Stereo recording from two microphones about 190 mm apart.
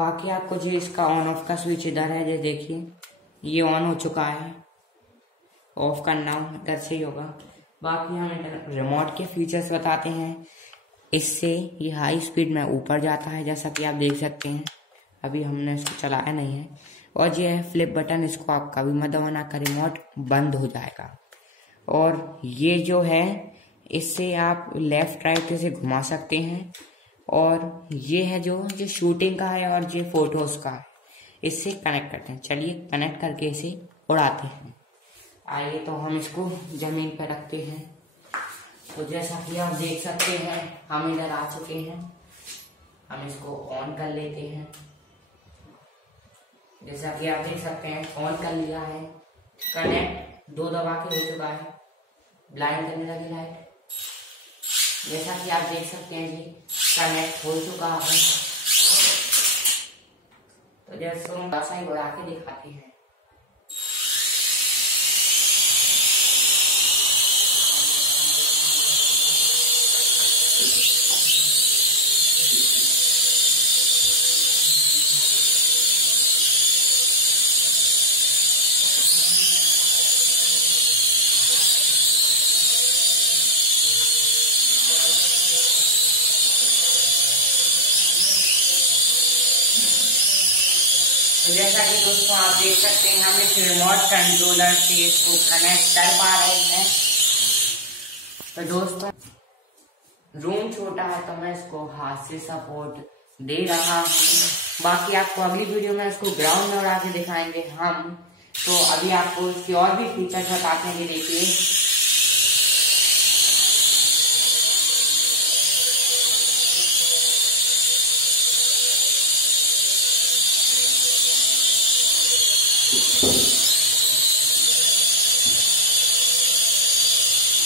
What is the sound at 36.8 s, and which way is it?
A woman's voice, 20° left (ahead or behind).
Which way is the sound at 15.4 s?
40° left (ahead or behind).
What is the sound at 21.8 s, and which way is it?
A woman's voice, 40° left (ahead or behind).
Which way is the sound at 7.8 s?
25° left (ahead or behind).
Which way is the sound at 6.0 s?
40° left (ahead or behind).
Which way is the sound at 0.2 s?
25° left (ahead or behind).